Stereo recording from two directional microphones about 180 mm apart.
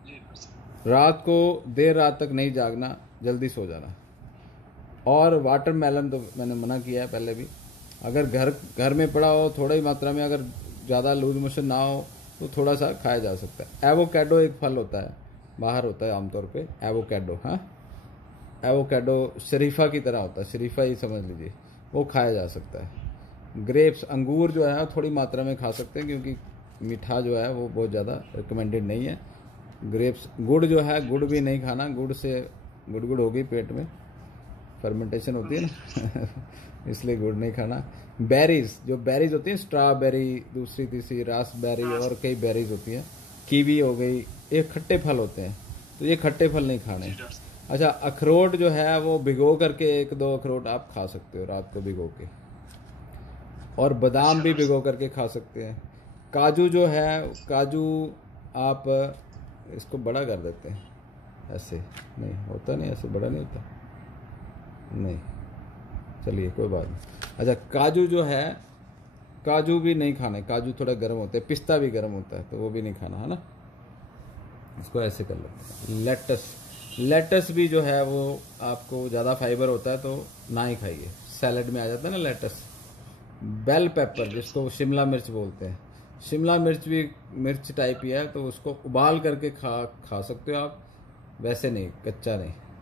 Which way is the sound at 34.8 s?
45° left (ahead or behind).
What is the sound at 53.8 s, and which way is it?
Speech, 45° left (ahead or behind).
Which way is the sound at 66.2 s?
45° left (ahead or behind).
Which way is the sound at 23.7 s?
45° left (ahead or behind).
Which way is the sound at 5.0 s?
50° left (ahead or behind).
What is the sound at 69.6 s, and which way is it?
Speech, 45° left (ahead or behind).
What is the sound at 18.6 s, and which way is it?
Speech, 45° left (ahead or behind).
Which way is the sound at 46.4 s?
45° left (ahead or behind).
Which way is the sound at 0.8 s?
50° left (ahead or behind).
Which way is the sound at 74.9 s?
40° left (ahead or behind).